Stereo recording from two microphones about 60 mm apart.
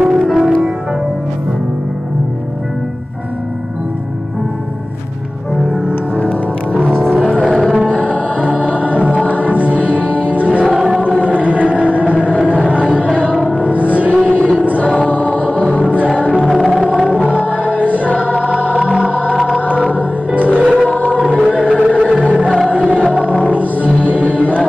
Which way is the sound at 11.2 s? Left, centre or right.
Right.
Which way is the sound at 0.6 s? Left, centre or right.
Centre.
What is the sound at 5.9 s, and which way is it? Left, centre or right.
Music, left.